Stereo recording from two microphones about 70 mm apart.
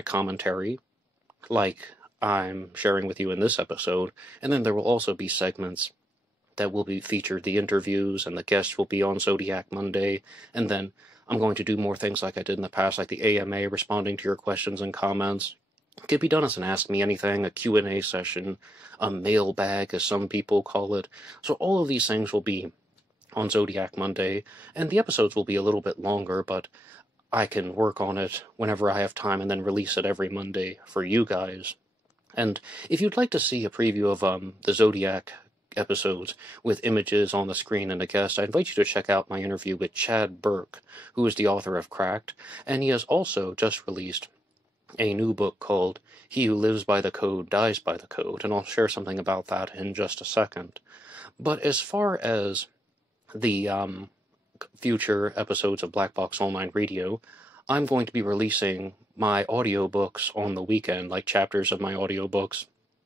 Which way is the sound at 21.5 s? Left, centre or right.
Right.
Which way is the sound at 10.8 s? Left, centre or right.
Right.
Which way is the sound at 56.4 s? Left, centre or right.
Right.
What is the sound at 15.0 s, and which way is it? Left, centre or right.
Speech, right.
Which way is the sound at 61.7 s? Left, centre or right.
Right.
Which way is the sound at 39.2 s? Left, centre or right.
Right.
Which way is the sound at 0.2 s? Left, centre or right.
Right.